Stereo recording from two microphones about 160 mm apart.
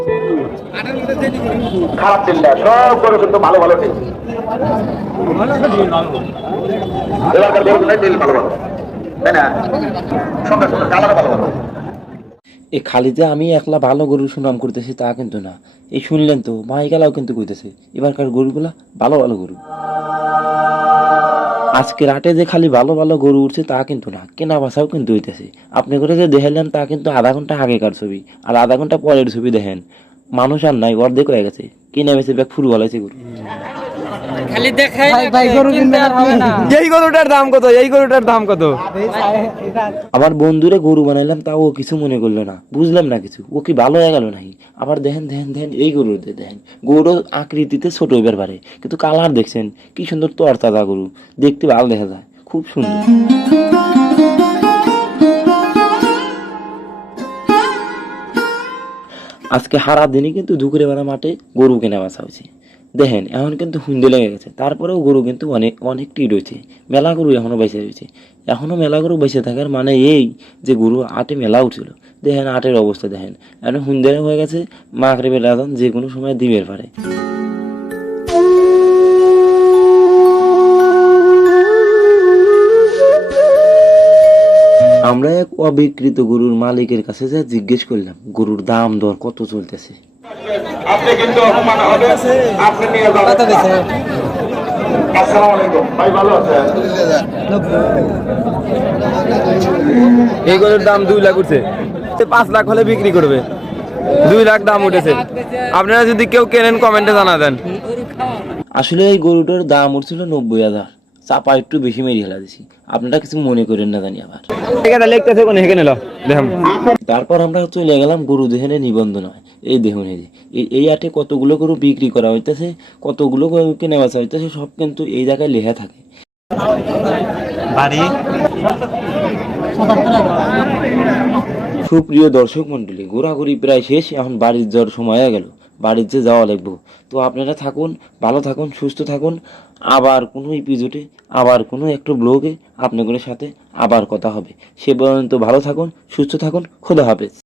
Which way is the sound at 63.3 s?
5° left (ahead or behind).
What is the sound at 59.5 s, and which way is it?
Speech, 15° left (ahead or behind).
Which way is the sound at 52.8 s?
Centre (ahead or behind).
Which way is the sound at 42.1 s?
15° left (ahead or behind).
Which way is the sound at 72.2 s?
5° left (ahead or behind).